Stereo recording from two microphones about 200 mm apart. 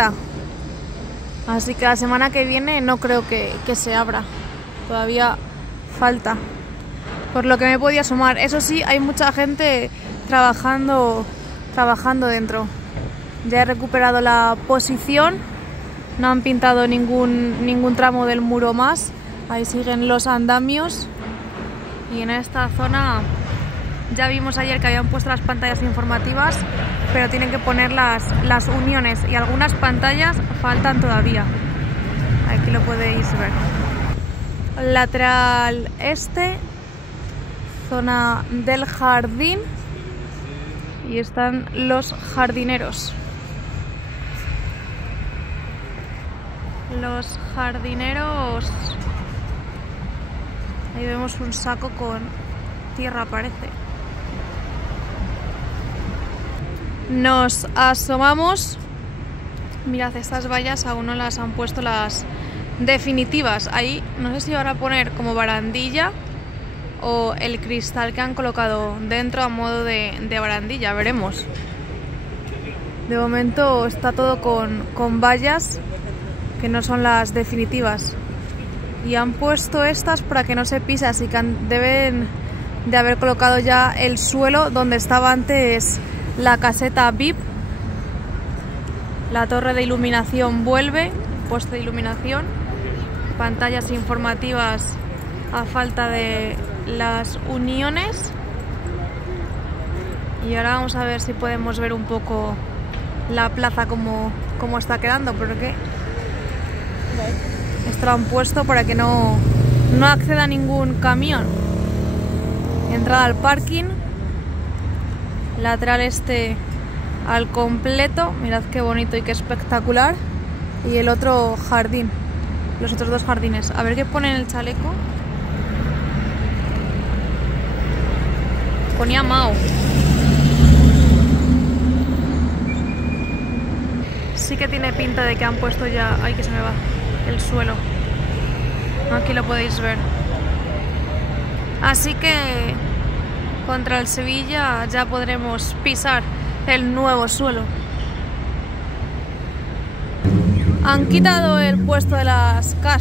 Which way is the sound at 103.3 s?
10° right (ahead or behind).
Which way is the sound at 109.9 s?
5° right (ahead or behind).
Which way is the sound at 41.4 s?
5° left (ahead or behind).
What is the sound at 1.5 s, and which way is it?
Speech, 10° right (ahead or behind).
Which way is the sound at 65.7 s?
5° right (ahead or behind).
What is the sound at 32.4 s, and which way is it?
Speech, 10° right (ahead or behind).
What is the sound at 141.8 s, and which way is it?
A woman's voice, 5° right (ahead or behind).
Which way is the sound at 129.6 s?
30° left (ahead or behind).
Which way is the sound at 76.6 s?
10° right (ahead or behind).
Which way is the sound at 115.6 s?
Centre (ahead or behind).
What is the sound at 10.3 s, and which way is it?
Speech, centre (ahead or behind).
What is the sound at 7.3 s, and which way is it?
Speech, centre (ahead or behind).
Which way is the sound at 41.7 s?
10° right (ahead or behind).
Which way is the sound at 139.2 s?
5° right (ahead or behind).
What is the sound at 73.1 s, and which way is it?
Speech, 15° right (ahead or behind).